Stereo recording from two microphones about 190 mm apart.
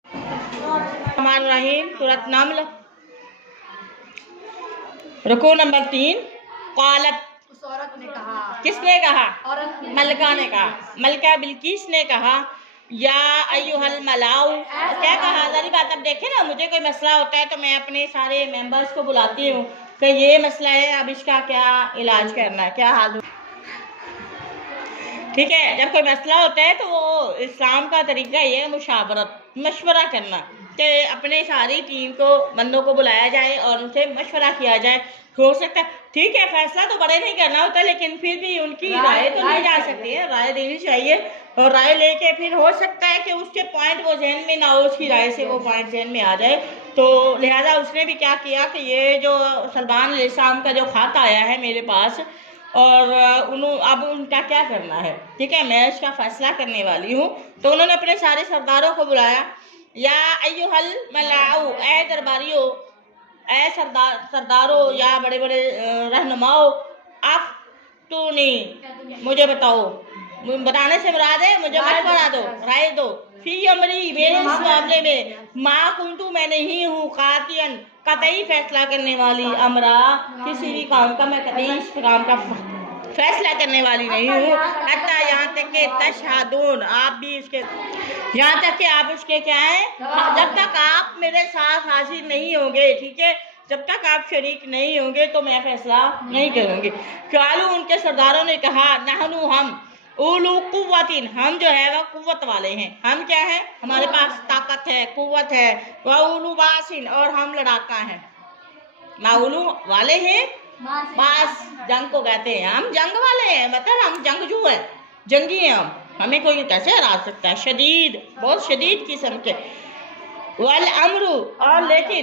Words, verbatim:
रहीम सूरत नम्ल रुकू नंबर तीन। क़ालत उस औरत ने कहा। किसने कहा? औरत ने। मलका ने कहा। मलका बिल्किस ने कहा या अय्युहल मलाउ। क्या कहा? सारी बात अब देखे ना, मुझे कोई मसला होता है तो मैं अपने सारे मेंबर्स को बुलाती हूँ कि ये मसला है, अब इसका क्या इलाज करना है, क्या हाल हो। ठीक है, जब कोई मसला होता है तो वो इस्लाम का तरीका ये है मुशावरत, मशवरा करना, कि अपने सारी टीम को बंदों को बुलाया जाए और उनसे मशवरा किया जाए। हो सकता है ठीक है फैसला तो बड़े नहीं करना होता, लेकिन फिर भी उनकी राय तो ली जा सकती है, राय देनी चाहिए। और राय लेके फिर हो सकता है कि उसके पॉइंट वो जहन में ना हो, उसकी राय से वो पॉइंट जहन में आ जाए। तो लिहाजा उसने भी क्या किया कि ये जो सलमान अलैहिस्सलाम का जो ख़त आया है मेरे पास, और उन्होंने अब उनका क्या करना है, ठीक है, मैं इसका फ़ैसला करने वाली हूँ। तो उन्होंने अपने सारे सरदारों को बुलाया। या अय्युहल मलाउ, ए दरबारियों, ए सरदार सरदारों या बड़े बड़े रहनुमाओ, आप तो नहीं मुझे बताओ, बताने से मुराद है मुझे मशवरा दो, राय दो। फी अमरी, मेरे इस मामले में, माँ कुंतु, मैं नहीं हूँ, कातियन, कतई फैसला करने वाली, अमरा, किसी भी काम का मैं कतई इस काम का फैसला करने वाली नहीं हूँ। हत्ता यहाँ तक के तशहादून, आप भी इसके, यहाँ तक कि आप उसके क्या है, जब तक आप मेरे साथ हाजिर नहीं होंगे, ठीक है, जब तक आप शरीक नहीं होंगे तो मैं फैसला नहीं करूँगी। क़ालू, उनके सरदारों ने कहा, नहनु, हम, उलू कुव्वतिन, हम जो है वह कुव्वत वाले हैं, हम क्या है, हमारे पास ताकत है, कुव्वत है, वह उलू बासिन, और हम लड़ाका हैं। ना उलू वाले हैं, बास जंग को कहते हैं, हम जंग वाले हैं, मतलब हम जंगजू हैं, जंगी हैं हम, हमें कोई कैसे हरा सकता है, शदीद, बहुत शदीद किस्म के। वल अमरू, और लेकिन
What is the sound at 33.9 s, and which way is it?
A woman's voice, 45° right (ahead or behind).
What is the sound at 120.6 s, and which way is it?
A woman's voice, 35° right (ahead or behind).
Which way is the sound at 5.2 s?
40° right (ahead or behind).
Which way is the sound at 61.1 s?
40° right (ahead or behind).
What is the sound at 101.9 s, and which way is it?
A woman's voice, 40° right (ahead or behind).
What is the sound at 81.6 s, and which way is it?
A woman's voice, 35° right (ahead or behind).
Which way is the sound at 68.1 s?
40° right (ahead or behind).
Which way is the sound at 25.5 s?
40° right (ahead or behind).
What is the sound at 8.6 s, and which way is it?
A woman's voice, 35° right (ahead or behind).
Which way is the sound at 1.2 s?
45° right (ahead or behind).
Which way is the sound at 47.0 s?
40° right (ahead or behind).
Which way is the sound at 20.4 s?
40° right (ahead or behind).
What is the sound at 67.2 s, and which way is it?
Laughter, 35° right (ahead or behind).